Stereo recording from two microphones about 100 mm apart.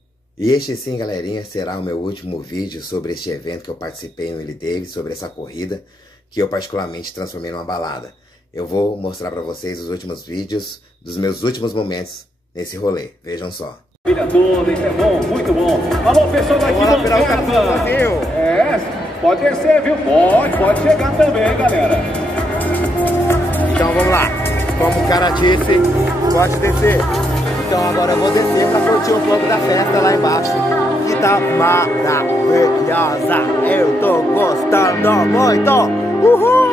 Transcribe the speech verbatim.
E este sim, galerinha, será o meu último vídeo sobre este evento que eu participei no Harley Davidson, sobre essa corrida que eu particularmente transformei numa balada. Eu vou mostrar para vocês os últimos vídeos dos meus últimos momentos nesse rolê. Vejam só. Família toda, isso é bom, muito bom. Alô, pessoal daqui do Bancada. É, pode descer, viu? Pode, pode chegar também, galera. Então vamos lá. Como o cara disse, pode descer. Então agora eu vou descer pra curtir um pouco da festa lá embaixo, que tá maravilhosa. Eu tô gostando muito. Uhul!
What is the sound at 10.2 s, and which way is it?
Speech, 45° left (ahead or behind).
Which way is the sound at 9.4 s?
40° left (ahead or behind).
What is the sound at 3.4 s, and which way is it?
Speech, 45° left (ahead or behind).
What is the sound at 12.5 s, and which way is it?
Speech, 35° left (ahead or behind).